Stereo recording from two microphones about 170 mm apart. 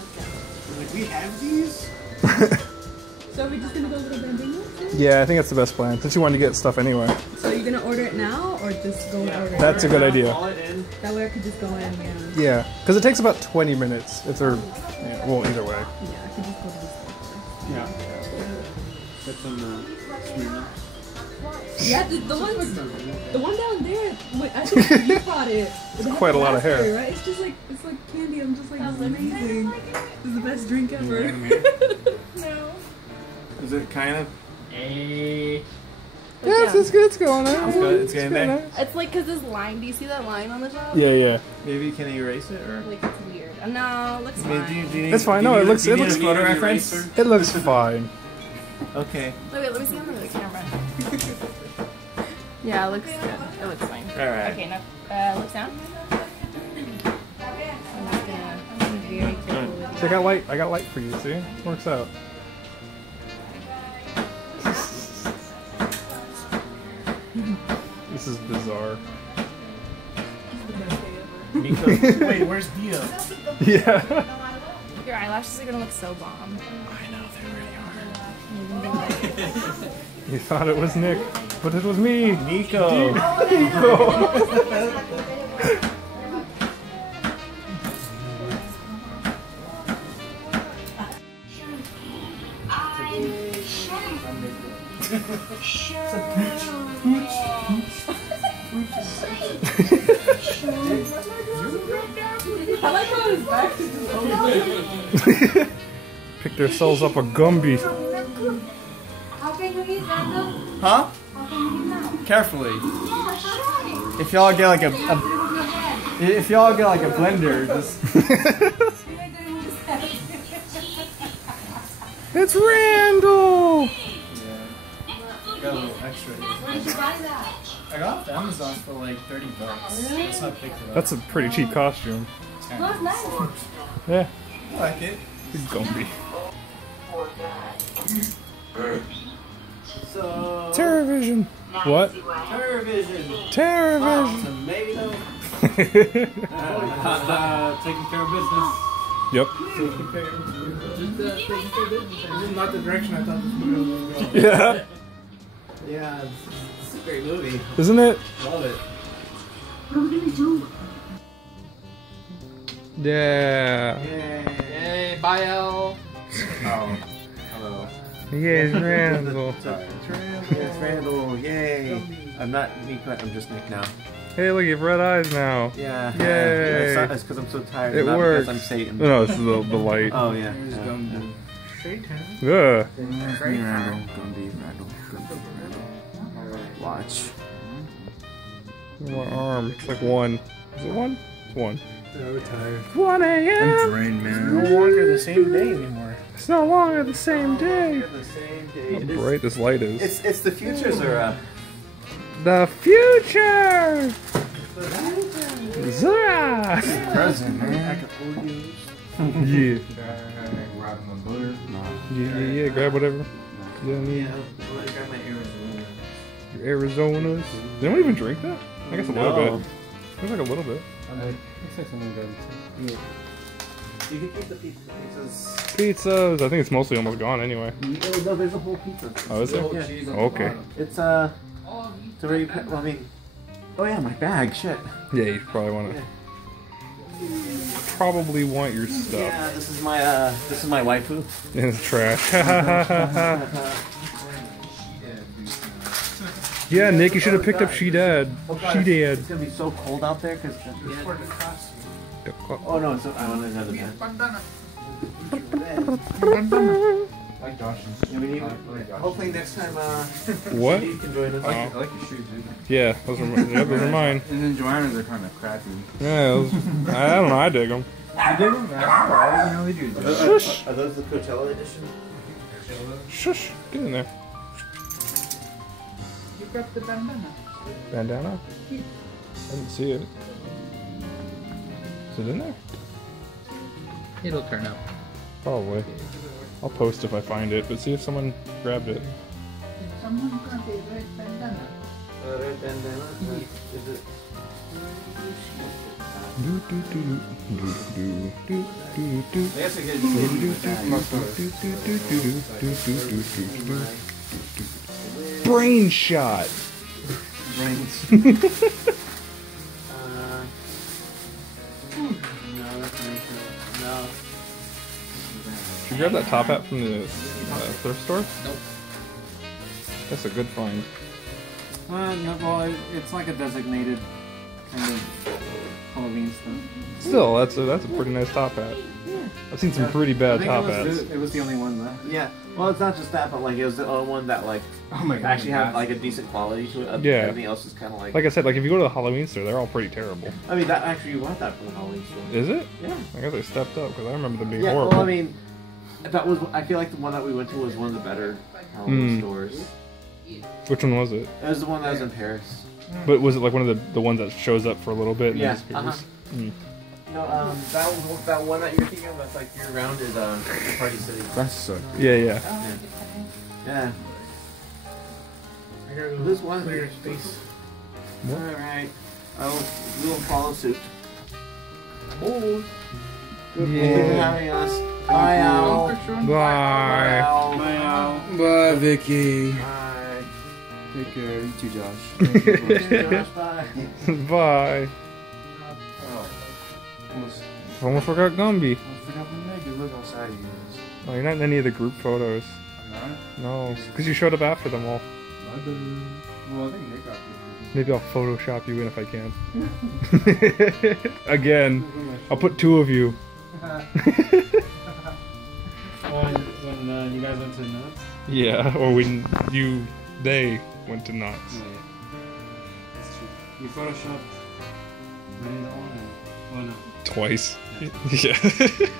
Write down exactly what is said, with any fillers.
Like, we have these? So are we just gonna go to the Bambino? Yeah, I think that's the best plan, since you wanted to get stuff anyway. So you're gonna order it now, or just go yeah, and order it? That's a good idea. Call it in. That way I could just go in, yeah. Yeah, because it takes about twenty minutes. It's a, yeah, well, either way. Yeah, I could just go to the store first. Yeah. Get some uh, Smirnoff. Yeah, the, the one the one down there, wait, I think you bought it. It's quite a lot of hair. Right? It's just like, it's like candy. I'm just like, this is amazing. This is the best drink ever. No. Is it kind of? Hey. Yes, it's good. It's going on. It's good. It's getting there. It's like, cause this line. Do you see that line on the top? Yeah, yeah. Maybe can you erase it or? Like it's weird. Uh, no, it looks fine. Do you, do you need, it's fine. No, it looks. It looks. Photo reference. It looks fine. Okay. Wait, wait. Let me see on the camera. Yeah, it looks good. It looks fine. All right. Okay, now uh, look down. I'm just gonna be very careful with you. I got light. I got light for you. See, works out. This is bizarre. Nico, wait, where's Dio? Yeah. Your eyelashes are gonna look so bomb. I know, they really are. You thought it was Nick, but it was me. Nico. Nico. I like how his back is just open. Pick themselves up a Gumby. How can you eat that? Huh? How can you eat that? Carefully. If y'all get like a, a if y'all get like a blender, just it's Randall. Got a little extra. Where did you buy that? I got it off Amazon for like thirty bucks. Really? That's not big for that. That's a pretty cheap costume. Oh, it's nice. Yeah. I like it. It's Gumby. So. Terrorvision. What? Terrorvision. Terrorvision. Tomato. uh, uh, taking care of business. Yep. Taking care of business. Just uh, taking care of business. This is not the direction I thought this movie was going. Yeah. Yeah, it's, it's a great movie. Isn't it? Love it. What are we gonna do? Yeah. Yay. Yay, bye, L. Oh, hello. Yay, it's Randall. It's Randall. It's Randall. Yay. I'm not Nick, I'm just Nick now. Hey, look, you have red eyes now. Yeah. Yay. Yeah, it's because I'm so tired. It not works. Because I'm Satan. No, it's the, the light. Oh, yeah. There's yeah. Gumby. Satan. Yeah. Gumby, Randall. Gumby, Randall. Gumby, Randall. Watch. My arm. It's like one. Is it one? It's one. Yeah, we're tired. one A M I'm drained, man. It's no longer the same day anymore. It's no longer the same day. The same day. How bright is, this light is. It's it's the futures are up. The future! Zora! Present, man. I can use. Yeah. Grab my butter? No. Yeah, yeah, yeah. Grab whatever. No. Yeah, yeah. Grab my earrings. Your Arizonas. Did anyone even drink that? I guess a no. little bit. Feels like a little bit. I mean, looks like something good. Yeah. You can keep the pizza. Pizzas. Pizzas. I think it's mostly almost gone anyway. No, no there's a whole pizza. Oh, is there? Yeah. Okay. It's uh, it's already. Well, I mean, oh yeah, my bag. Shit. Yeah, you probably want to. Yeah. Probably want your stuff. Yeah, this is my uh, this is my waifu. It's trash. Yeah, Nick, you should have picked up She Dad. Oh God, She Dad. It's gonna be so cold out there because. The... Oh no, so I want another bed. Like Josh. Yeah, we need, hopefully next time. Uh, what? You can join us. I like, I like your shoes, dude. Yeah, those are, yeah, those are mine. And then Joanna's are kind of crappy. Yeah, those, I don't know. I dig them. You dig them? I don't know they do. Are those, Shush. Are, are those the Coachella edition? Shush! Get in there. You got the bandana. Bandana? I didn't see it. Is it in there? It'll turn up. Probably. I'll post if I find it, but see if someone grabbed it. Did someone grab a red bandana? A red bandana? Yeah. Is it? Do do do do do do do do. I guess I get do brain shot. Brains. uh, no, that's not no. Did you grab that top hat from the uh, thrift store? Nope. That's a good find. Uh, no, well, it, it's like a designated kind of Halloween stuff. Still, that's a, that's a pretty nice top hat. Yeah. I've seen some yeah. pretty bad top it hats. The, it was the only one left. Yeah. Well, it's not just that, but like it was the only one that like oh my God, actually had like a decent quality to it. Yeah. Everything else is kind of like. Like I said, like if you go to the Halloween store, they're all pretty terrible. I mean, that actually you want that from the Halloween store. Is it? Yeah. I guess they stepped up because I remember them being yeah, horrible. Well, I mean. That was. I feel like the one that we went to was one of the better Halloween mm. stores. Which one was it? It was the one that was in Paris. But was it like one of the the ones that shows up for a little bit and yeah, disappears? Uh-huh. Mm. No, um, that that one that you're thinking of that's like year round is um, Party City. That's so. Yeah, yeah. Yeah. yeah. This one clear space. All right. Oh, we will follow suit. Oh. Good yeah. for having us. Bye, Al. Bye. Bye, Al. Bye, Al. Bye, Vicky. Bye. Take care. You too, Josh. Josh, bye. Bye. Oh. Almost, Almost forgot Gumby. I forgot my nigga. Look how sad he is. Oh, you're not in any of the group photos. I'm not? No. Because you showed up after them all. I didn't. Well, I think Nick got pictures. Maybe I'll Photoshop you in if I can. Again. I'll put two of you. when when uh, you guys went to Nuts? Yeah, or when you, they went to Nuts. Yeah, that's true. You photoshopped Linda on and, oh no. Twice. Yeah. yeah.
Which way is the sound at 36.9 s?
10° left (ahead or behind).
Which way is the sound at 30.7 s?
20° right (ahead or behind).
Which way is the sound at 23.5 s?
Centre (ahead or behind).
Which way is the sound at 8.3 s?
Centre (ahead or behind).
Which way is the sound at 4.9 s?
20° left (ahead or behind).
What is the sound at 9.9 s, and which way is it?
Speech, 25° left (ahead or behind).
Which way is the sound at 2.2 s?
15° left (ahead or behind).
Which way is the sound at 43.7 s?
Centre (ahead or behind).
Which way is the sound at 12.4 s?
20° left (ahead or behind).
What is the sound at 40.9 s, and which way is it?
Speech, 25° left (ahead or behind).